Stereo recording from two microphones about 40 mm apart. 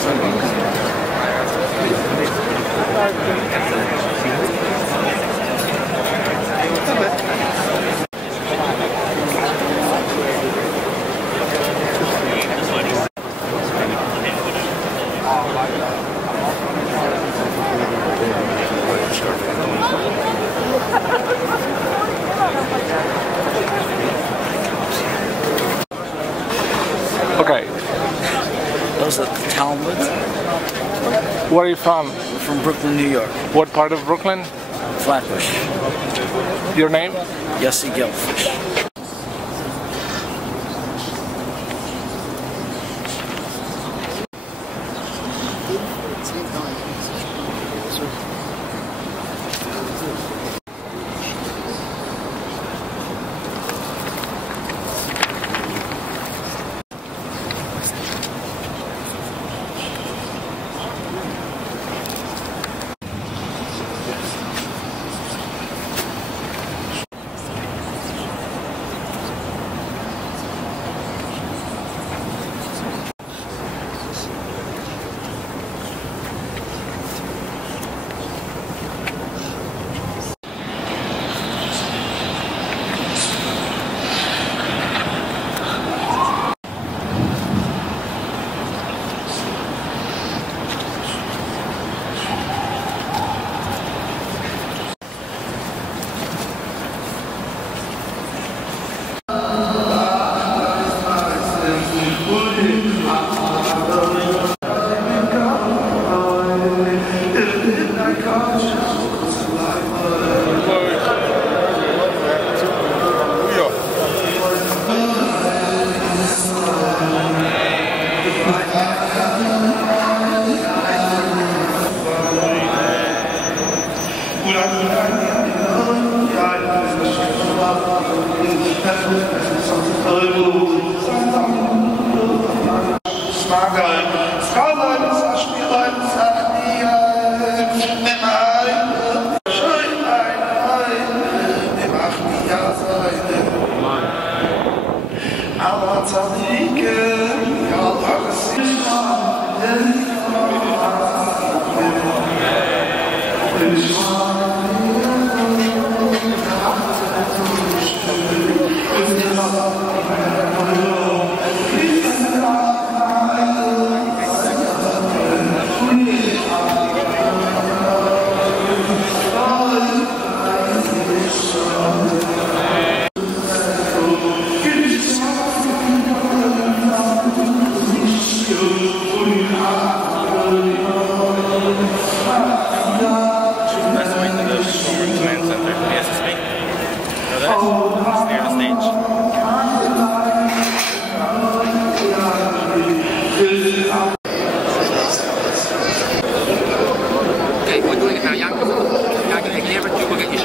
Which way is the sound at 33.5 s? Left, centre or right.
Centre.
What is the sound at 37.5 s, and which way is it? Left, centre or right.
Speech, centre.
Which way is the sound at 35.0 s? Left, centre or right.
Centre.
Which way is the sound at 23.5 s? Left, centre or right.
Centre.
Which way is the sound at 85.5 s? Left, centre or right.
Centre.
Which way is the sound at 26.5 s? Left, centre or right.
Left.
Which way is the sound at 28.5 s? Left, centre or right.
Centre.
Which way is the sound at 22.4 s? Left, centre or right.
Centre.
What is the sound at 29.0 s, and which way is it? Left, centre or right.
Speech, centre.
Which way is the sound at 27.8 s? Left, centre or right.
Centre.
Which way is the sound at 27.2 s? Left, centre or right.
Centre.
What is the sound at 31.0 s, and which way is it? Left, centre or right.
Speech, centre.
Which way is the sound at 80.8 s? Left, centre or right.
Centre.